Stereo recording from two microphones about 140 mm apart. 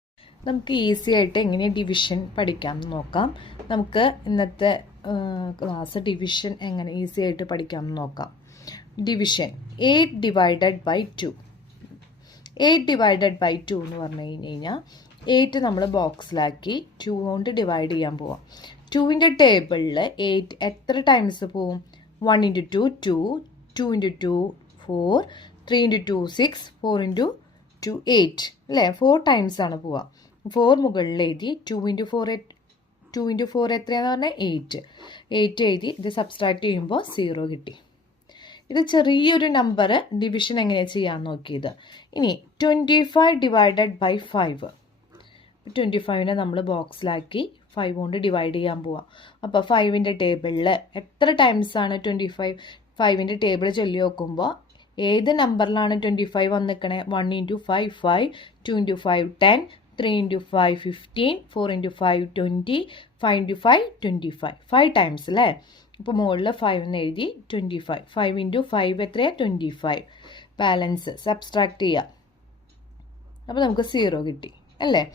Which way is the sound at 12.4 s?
30° left (ahead or behind).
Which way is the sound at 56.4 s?
35° left (ahead or behind).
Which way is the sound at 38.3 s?
30° left (ahead or behind).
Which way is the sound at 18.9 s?
30° left (ahead or behind).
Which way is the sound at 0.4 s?
35° left (ahead or behind).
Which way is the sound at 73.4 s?
35° left (ahead or behind).